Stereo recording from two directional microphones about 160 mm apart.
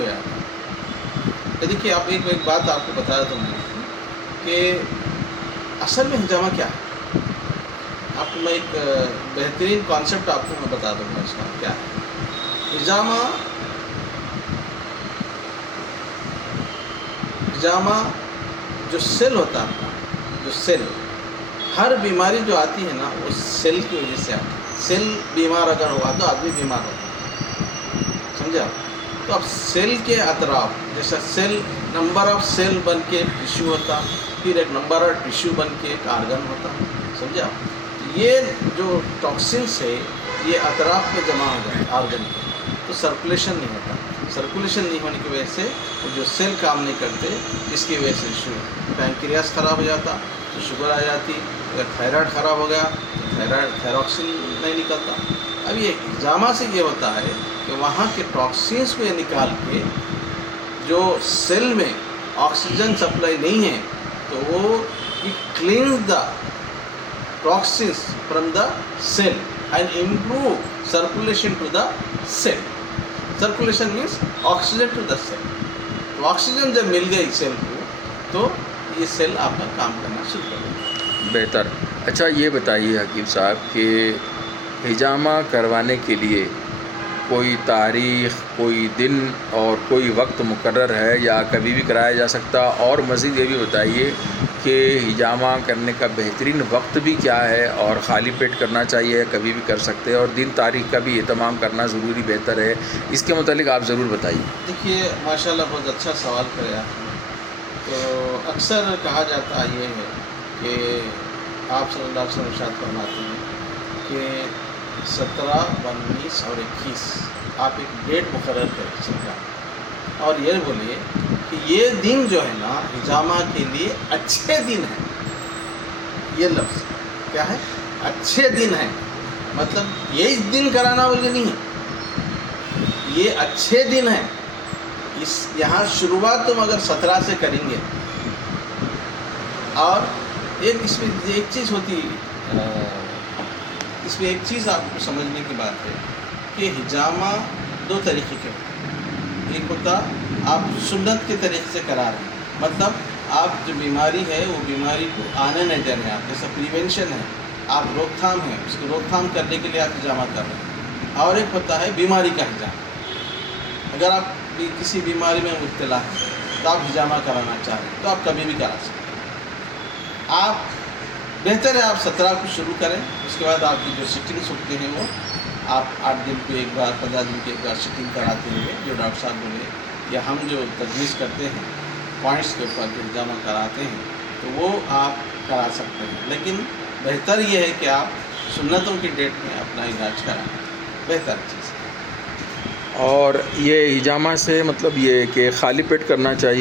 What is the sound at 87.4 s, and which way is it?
Speech, 15° left (ahead or behind).